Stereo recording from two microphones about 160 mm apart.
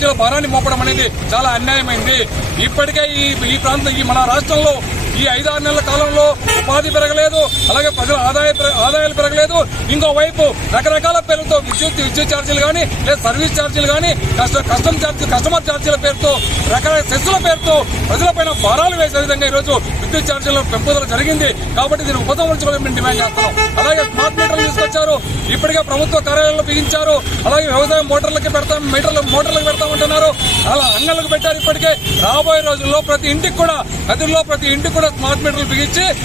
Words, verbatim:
భారాన్ని మోపడం అనేది చాలా అన్యాయమైంది. ఇప్పటికే ఈ ఈ ప్రాంతం ఈ మన రాష్ట్రంలో ఈ ఐదు ఆరు నెలల కాలంలో ఉపాధి పెరగలేదు, అలాగే ప్రజల ఆదాయ ఆదాయాలు పెరగలేదు. ఇంకోవైపు రకరకాల పేర్లతో విద్యుత్ విద్యుత్ ఛార్జీలు కానీ లేదా సర్వీస్ ఛార్జీలు కానీ కస్టమ్ ఛార్జీ కస్టమర్ ఛార్జీల పేరుతో రకరకాల సెస్సుల పేరుతో ప్రజలపైన భారాలు వేసే విధంగా ఈ రోజు విద్యుత్ ఛార్జీల పెంపుదల జరిగింది. కాబట్టి దీన్ని ఉపసంహరించుకోవాలని మేము డిమాండ్ చేస్తున్నాం. అలాగే స్మార్ట్ మీటర్లు తీసుకొచ్చారు, ఇప్పటికే ప్రభుత్వ కార్యాలయాల్లో బిగించారు. అలాగే వ్యవసాయ మోటార్లకి పెడతాం మీటర్లు మోటార్లకు పెడతామంటున్నారు, అలా అంగళ్ళకు పెట్టారు. ఇప్పటికే రాబోయే రోజుల్లో ప్రతి ఇంటికి కూడా గదిలో ప్రతి ఇంటికి కూడా స్మార్ట్ మీటర్లు బిగించి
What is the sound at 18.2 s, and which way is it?
Speech, centre (ahead or behind).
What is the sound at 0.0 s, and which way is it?
Speech, 5° left (ahead or behind).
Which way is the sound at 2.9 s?
Centre (ahead or behind).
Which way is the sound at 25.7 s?
5° left (ahead or behind).